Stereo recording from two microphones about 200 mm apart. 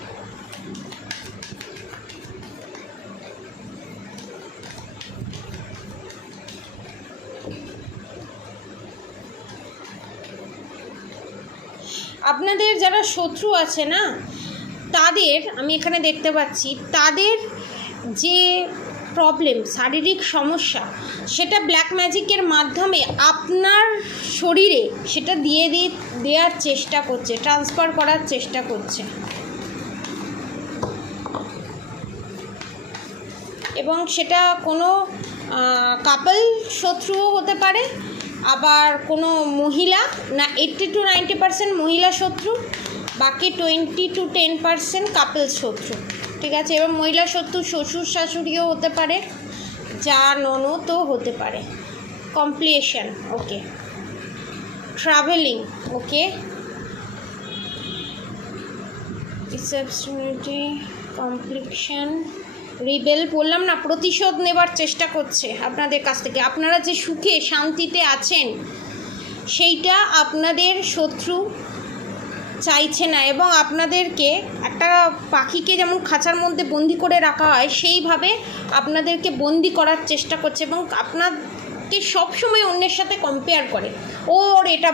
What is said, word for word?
আপনাদের যারা শত্রু আছে না, তাদের আমি এখানে দেখতে পাচ্ছি তাদের যে প্রবলেম, শারীরিক সমস্যা, সেটা ব্ল্যাক ম্যাজিকের মাধ্যমে আপনার শরীরে সেটা দিয়ে দিয়ে দেওয়ার চেষ্টা করছে, ট্রান্সফার করার চেষ্টা করছে। এবং সেটা কোনো কাপল শত্রুও হতে পারে, আবার কোনো মহিলা, না এইট্টি টু নাইনটি পার্সেন্ট মহিলা শত্রু, বাকি টোয়েন্টি টু টেন পার্সেন্ট কাপল শত্রু, ঠিক আছে। এবং মহিলা শত্রু শ্বশুর শাশুড়িও হতে পারে, যা ননদও হতে পারে। কমপ্লিকেশন, ওকে। ট্রাভেলিং, ওকে। রিসেপশনিটি, কমপ্লিকেশন, রিবেল, বললাম না প্রতিশোধ নেবার চেষ্টা করছে আপনাদের কাছ থেকে। আপনারা যে সুখে শান্তিতে আছেন সেইটা আপনাদের শত্রু চাইছে না, এবং আপনাদেরকে একটা পাখিকে যেমন খাঁচার মধ্যে বন্দি করে রাখা হয় সেইভাবে আপনাদেরকে বন্দি করার চেষ্টা করছে, এবং আপনাকে সবসময় অন্যের সাথে কম্পেয়ার করে, ওর এটা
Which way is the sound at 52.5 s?
25° right (ahead or behind).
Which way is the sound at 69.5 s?
25° right (ahead or behind).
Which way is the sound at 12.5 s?
25° right (ahead or behind).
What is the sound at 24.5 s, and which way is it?
A child's voice, 20° right (ahead or behind).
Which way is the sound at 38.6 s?
30° right (ahead or behind).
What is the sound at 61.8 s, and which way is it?
A woman's voice, 25° right (ahead or behind).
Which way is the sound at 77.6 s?
25° right (ahead or behind).